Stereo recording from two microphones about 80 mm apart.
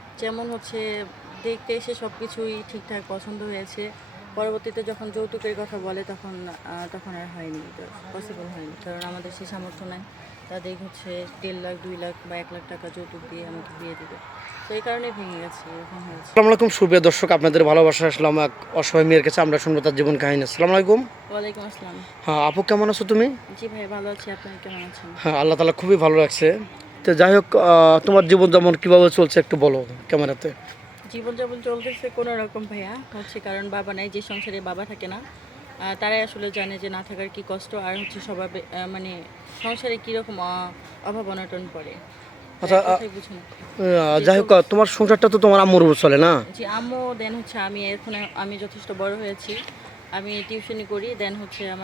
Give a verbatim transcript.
যেমন হচ্ছে দেখতে এসে সব কিছুই ঠিকঠাক পছন্দ হয়েছে, পরবর্তীতে যখন যৌতুকের কথা বলে তখন তখন আর হয়নি, পসিবল হয়নি, কারণ আমাদের সে সামর্থ্য নাই তাদের হচ্ছে দেড় লাখ দুই লাখ বা এক লাখ টাকা যৌতুক দিয়ে আমাকে বিয়ে দেবে, তো এই কারণে ভেঙে গেছে, এরকম হয়েছে। আসসালামু আলাইকুম সুপ্রিয় দর্শক, আপনাদের ভালোবাসা আসলাম এক অসহায় মেয়ের কাছে, আমরা শুনবো তার জীবন কাহিনী। আসসালামু আলাইকুম। ওয়ালাইকুম আসসালাম। হ্যাঁ আপু, কেমন আছো তুমি? জি ভাই ভালো আছি, আপনি কেমন আছেন? হ্যাঁ আল্লাহ তাআলা খুবই ভালো রাখছে। তো যাই হোক, তোমার জীবন যেমন কীভাবে চলছে একটু বলো ক্যামেরাতে। জীবনযাপন চলতেছে কোনো রকম ভাইয়া, হচ্ছে কারণ বাবা নাই, যে সংসারে বাবা থাকে না তারাই আসলে জানে যে না থাকার কি কষ্ট, আর হচ্ছে স্বভাবে মানে সংসারে কীরকম অভাব অনটন পড়ে। আচ্ছা যাই হোক, তোমার সংসারটা তো তোমার আম্মুর উপর চলে না? জি আম্মু, দেন হচ্ছে আমি এখন আমি যথেষ্ট বড় হয়েছি, আমি টিউশনি করি, দেন হচ্ছে আমার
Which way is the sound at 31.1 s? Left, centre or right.
Left.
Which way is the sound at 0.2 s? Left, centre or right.
Left.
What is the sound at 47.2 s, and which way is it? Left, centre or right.
Speech, left.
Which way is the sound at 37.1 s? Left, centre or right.
Left.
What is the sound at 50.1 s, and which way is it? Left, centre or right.
Speech, left.